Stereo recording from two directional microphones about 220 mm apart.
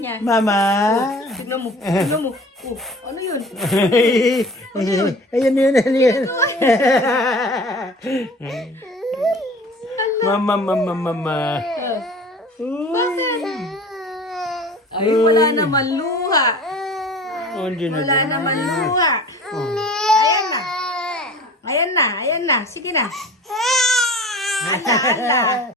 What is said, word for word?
Yan. Mama. Oh, tignan mo. Tignan mo. Oh, ano yun? Ano yun? Ayun yun. Ano yun? Mama, mama, mama. Bakit? Ay, wala naman luha. Wala naman luha. Ayan na. Ayan na. Ayan na. Sige na. Ala, ala.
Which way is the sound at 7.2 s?
Centre (ahead or behind).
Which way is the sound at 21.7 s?
15° left (ahead or behind).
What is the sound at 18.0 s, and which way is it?
A woman's voice, 15° left (ahead or behind).